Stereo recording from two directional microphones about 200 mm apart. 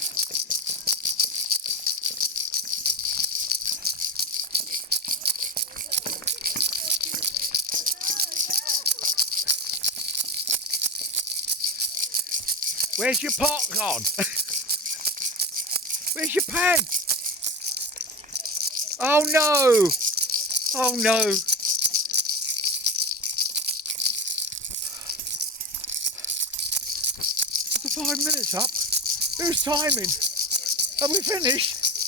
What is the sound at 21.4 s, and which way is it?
Rattle, 55° right (ahead or behind).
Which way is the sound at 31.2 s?
20° right (ahead or behind).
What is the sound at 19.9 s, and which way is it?
Rattle, 45° right (ahead or behind).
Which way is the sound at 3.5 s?
50° right (ahead or behind).